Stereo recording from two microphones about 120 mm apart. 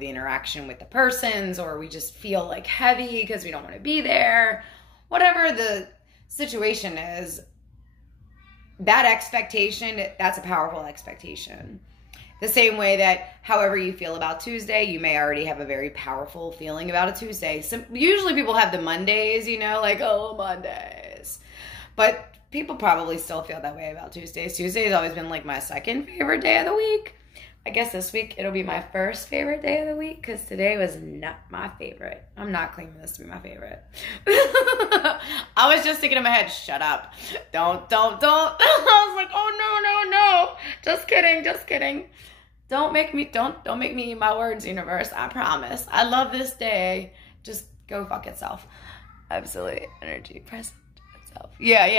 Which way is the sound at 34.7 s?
30° right (ahead or behind).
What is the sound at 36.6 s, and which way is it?
Speech, 35° right (ahead or behind).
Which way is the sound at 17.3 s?
35° right (ahead or behind).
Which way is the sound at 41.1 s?
20° right (ahead or behind).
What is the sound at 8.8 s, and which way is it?
A woman's voice, 35° right (ahead or behind).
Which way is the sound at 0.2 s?
35° right (ahead or behind).